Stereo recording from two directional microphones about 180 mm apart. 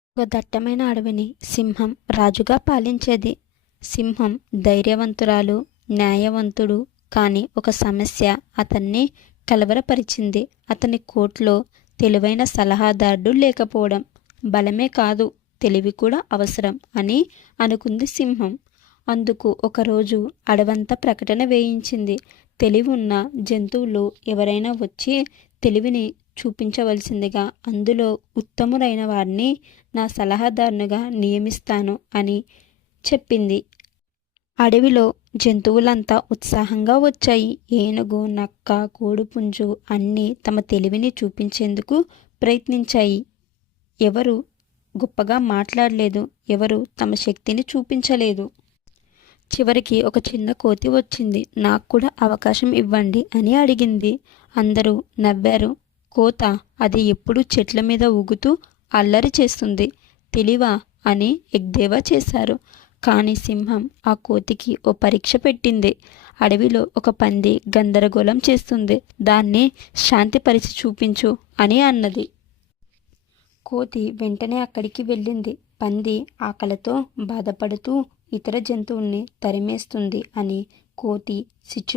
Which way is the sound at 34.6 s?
60° left (ahead or behind).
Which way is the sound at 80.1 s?
30° left (ahead or behind).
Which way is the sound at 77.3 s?
25° left (ahead or behind).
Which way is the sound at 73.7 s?
30° left (ahead or behind).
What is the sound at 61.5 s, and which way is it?
A woman's voice, 55° left (ahead or behind).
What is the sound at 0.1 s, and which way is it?
Speech, 70° left (ahead or behind).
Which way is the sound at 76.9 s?
10° left (ahead or behind).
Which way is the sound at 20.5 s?
55° left (ahead or behind).